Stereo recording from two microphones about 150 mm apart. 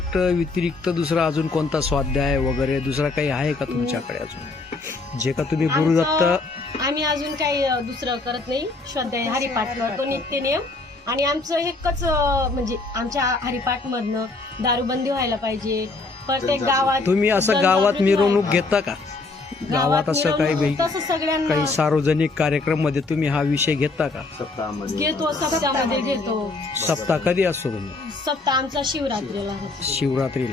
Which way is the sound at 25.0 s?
25° right (ahead or behind).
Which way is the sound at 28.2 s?
25° right (ahead or behind).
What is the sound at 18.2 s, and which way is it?
A woman's voice, 25° right (ahead or behind).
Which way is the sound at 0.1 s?
Centre (ahead or behind).